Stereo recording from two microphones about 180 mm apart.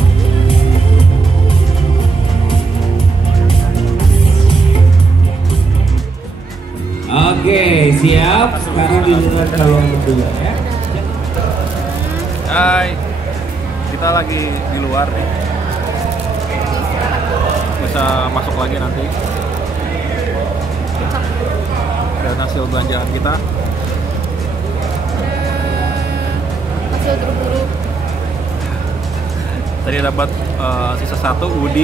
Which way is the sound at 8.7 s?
30° left (ahead or behind).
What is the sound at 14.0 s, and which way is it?
Speech, 15° left (ahead or behind).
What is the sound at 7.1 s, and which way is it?
Music, 30° left (ahead or behind).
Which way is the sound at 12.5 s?
5° left (ahead or behind).